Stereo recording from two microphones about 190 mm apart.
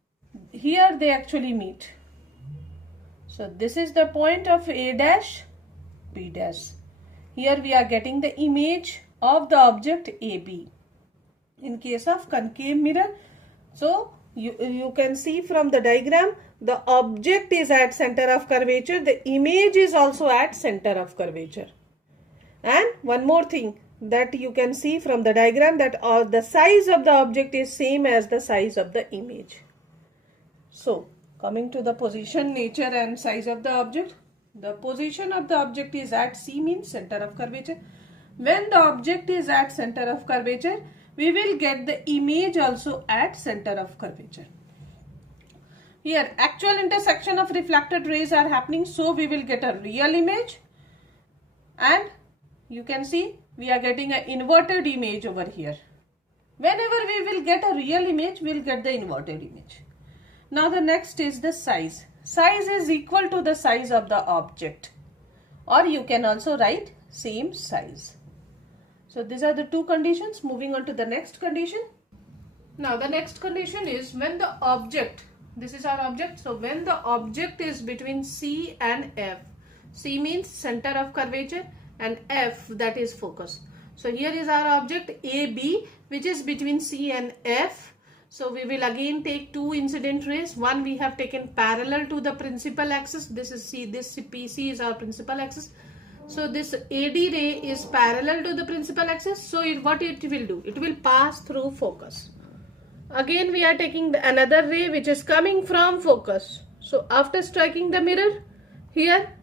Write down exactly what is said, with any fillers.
here they actually meet. So this is the point of A dash, B dash. Here we are getting the image of the object A B. In case of concave mirror, so you, you can see from the diagram, the object is at center of curvature, the image is also at center of curvature. And one more thing that you can see from the diagram, that uh, the size of the object is same as the size of the image. So coming to the position, nature and size of the object. The position of the object is at C, means center of curvature. When the object is at center of curvature, we will get the image also at center of curvature. Here actual intersection of reflected rays are happening, so we will get a real image, and you can see we are getting an inverted image over here. Whenever we will get a real image, we will get the inverted image. Now the next is the size. Size is equal to the size of the object, or you can also write same size. So these are the two conditions. Moving on to the next condition. Now the next condition is when the object, this is our object, so when the object is between C and F. C means center of curvature and F, that is focus. So here is our object A B, which is between C and F. So we will again take two incident rays. One we have taken parallel to the principal axis. This is C, this P C is our principal axis. So this A D ray is parallel to the principal axis. So it, what it will do? It will pass through focus. Again we are taking the, another ray which is coming from focus. So after striking the mirror, here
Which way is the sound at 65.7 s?
45° right (ahead or behind).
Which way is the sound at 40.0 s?
90° right.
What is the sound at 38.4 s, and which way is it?
A woman's voice, 45° right (ahead or behind).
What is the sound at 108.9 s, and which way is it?
A woman's voice, 60° right (ahead or behind).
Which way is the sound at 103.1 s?
60° right (ahead or behind).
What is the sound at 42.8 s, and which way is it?
A woman's voice, 45° right (ahead or behind).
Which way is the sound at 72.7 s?
55° right (ahead or behind).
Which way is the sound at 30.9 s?
50° right (ahead or behind).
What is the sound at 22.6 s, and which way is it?
A woman's voice, 45° right (ahead or behind).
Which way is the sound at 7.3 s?
45° right (ahead or behind).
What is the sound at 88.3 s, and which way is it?
A woman's voice, 45° right (ahead or behind).